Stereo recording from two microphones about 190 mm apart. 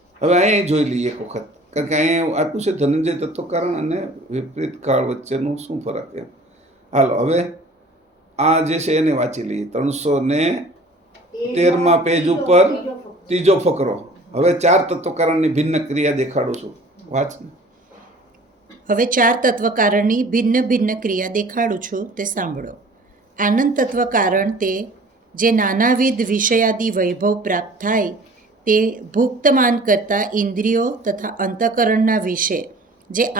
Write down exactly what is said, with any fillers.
હવે અહીંયા જોઈ લઈએ એક વખત, કારણ કે અહીંયા આપ્યું છે ધનંજય તત્વકારણ અને વિપરીત કાળ વચ્ચેનો શું ફરક એમ. હાલો હવે આ જે છે એને વાંચી લઈએ. ત્રણસો ને તેરમાં પેજ ઉપર ત્રીજો ફકરો. હવે ચાર તત્વકારણની ભિન્ન ક્રિયા દેખાડું છું, વાંચ. હવે ચાર તત્વકારણની ભિન્ન ભિન્ન ક્રિયા દેખાડું છું, તે સાંભળો. આનંદ તત્વકારણ તે જે નાનાવિધ વિષયાદિ વૈભવ પ્રાપ્ત થાય તે ભુક્તમાન કરતા ઇન્દ્રિયો તથા અંતઃકરણના વિશે જે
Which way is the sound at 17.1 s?
40° right (ahead or behind).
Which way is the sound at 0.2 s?
35° right (ahead or behind).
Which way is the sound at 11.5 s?
35° right (ahead or behind).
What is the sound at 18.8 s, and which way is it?
A woman's voice, 45° right (ahead or behind).